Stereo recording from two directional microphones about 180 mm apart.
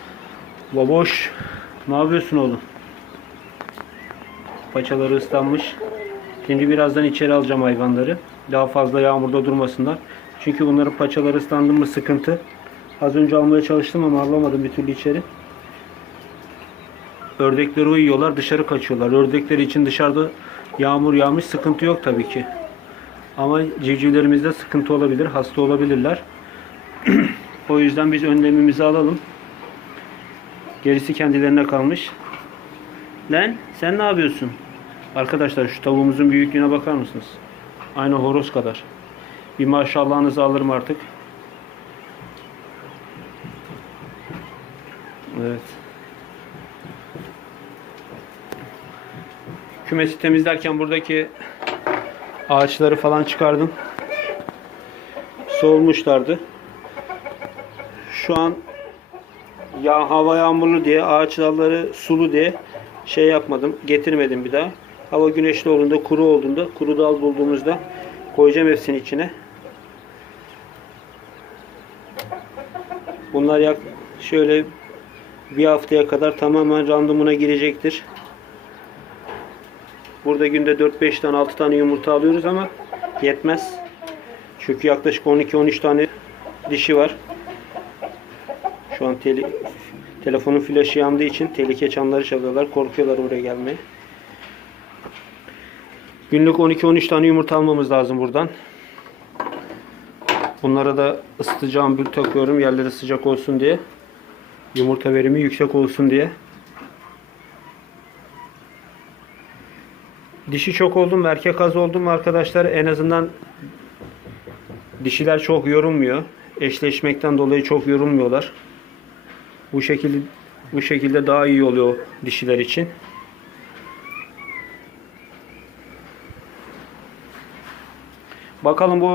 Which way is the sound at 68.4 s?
25° right (ahead or behind).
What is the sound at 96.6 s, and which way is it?
Speech, 20° right (ahead or behind).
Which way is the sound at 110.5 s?
10° right (ahead or behind).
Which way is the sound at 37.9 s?
30° left (ahead or behind).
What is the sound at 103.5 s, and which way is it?
Speech, 15° left (ahead or behind).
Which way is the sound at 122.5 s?
15° right (ahead or behind).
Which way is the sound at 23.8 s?
Centre (ahead or behind).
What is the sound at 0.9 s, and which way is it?
Speech, 5° right (ahead or behind).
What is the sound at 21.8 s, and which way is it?
Speech, centre (ahead or behind).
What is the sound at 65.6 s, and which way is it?
Speech, 10° left (ahead or behind).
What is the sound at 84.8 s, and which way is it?
Speech, 20° right (ahead or behind).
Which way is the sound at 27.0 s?
15° right (ahead or behind).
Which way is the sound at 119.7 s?
15° right (ahead or behind).